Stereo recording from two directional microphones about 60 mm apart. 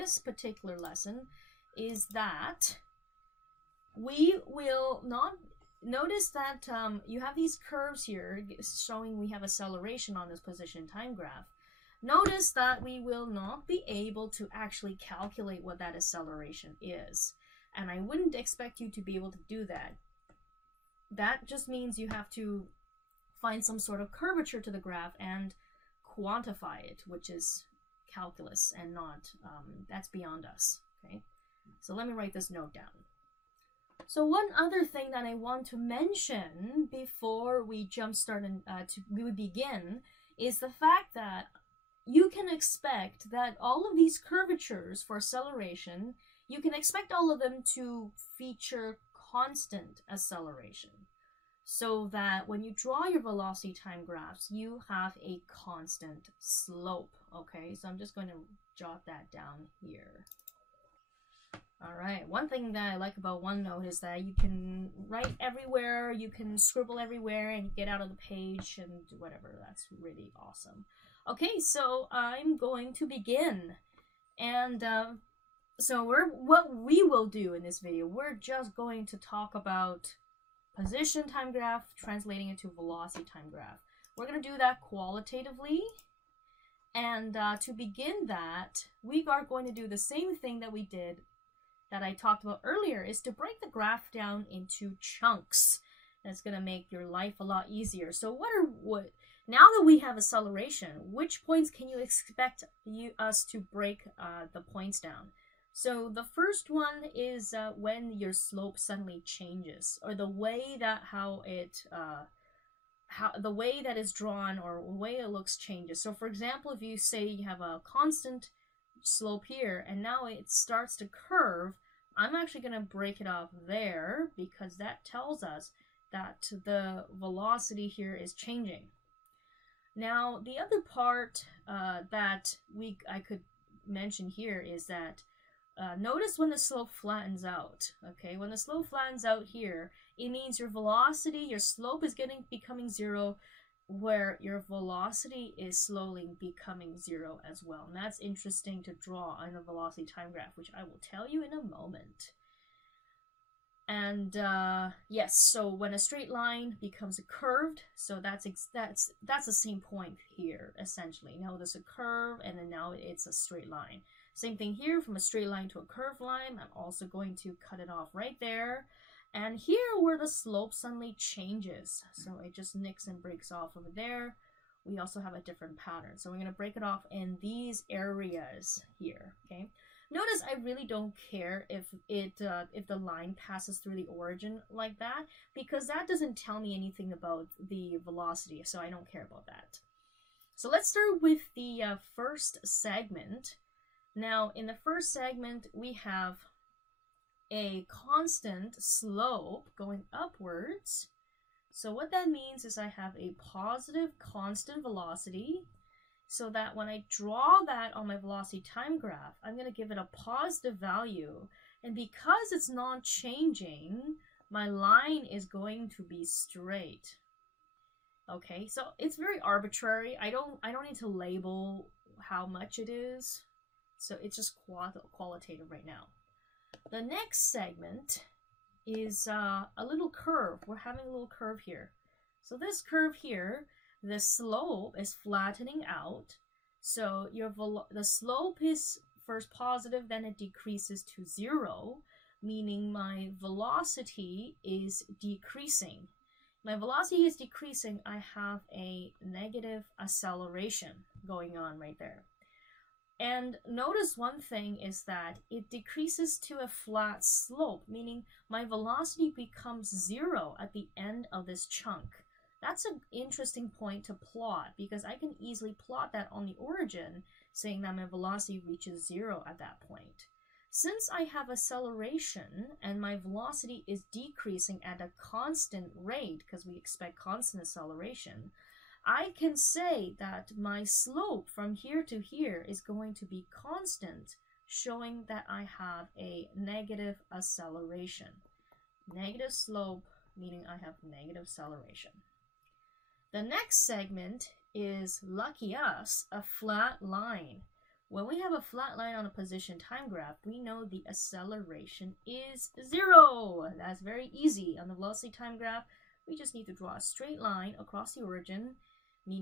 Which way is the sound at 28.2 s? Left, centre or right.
Left.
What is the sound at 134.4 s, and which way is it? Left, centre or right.
Speech, left.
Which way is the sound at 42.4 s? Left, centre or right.
Left.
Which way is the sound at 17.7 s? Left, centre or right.
Left.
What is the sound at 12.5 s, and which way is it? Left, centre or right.
Speech, left.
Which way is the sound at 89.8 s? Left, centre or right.
Left.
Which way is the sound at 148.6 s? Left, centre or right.
Left.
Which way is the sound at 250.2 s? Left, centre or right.
Left.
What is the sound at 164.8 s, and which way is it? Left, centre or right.
Speech, left.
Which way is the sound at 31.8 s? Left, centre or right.
Left.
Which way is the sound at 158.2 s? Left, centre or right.
Left.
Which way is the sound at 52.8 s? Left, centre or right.
Left.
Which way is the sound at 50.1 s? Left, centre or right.
Left.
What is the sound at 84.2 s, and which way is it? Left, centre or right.
A woman's voice, left.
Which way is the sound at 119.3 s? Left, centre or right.
Left.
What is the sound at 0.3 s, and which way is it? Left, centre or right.
Speech, left.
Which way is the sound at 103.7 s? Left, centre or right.
Left.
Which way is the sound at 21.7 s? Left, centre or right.
Left.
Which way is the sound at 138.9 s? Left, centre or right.
Left.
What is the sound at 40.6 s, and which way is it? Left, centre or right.
Speech, left.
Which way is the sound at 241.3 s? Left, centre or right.
Left.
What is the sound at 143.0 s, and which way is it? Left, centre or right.
Speech, left.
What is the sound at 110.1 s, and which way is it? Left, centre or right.
A woman's voice, left.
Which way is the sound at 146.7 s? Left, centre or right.
Left.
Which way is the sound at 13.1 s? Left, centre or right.
Left.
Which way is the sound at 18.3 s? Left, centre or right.
Left.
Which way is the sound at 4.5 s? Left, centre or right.
Left.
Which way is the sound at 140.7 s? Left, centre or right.
Left.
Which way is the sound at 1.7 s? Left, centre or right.
Left.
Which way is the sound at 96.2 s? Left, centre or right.
Left.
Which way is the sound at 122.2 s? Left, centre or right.
Left.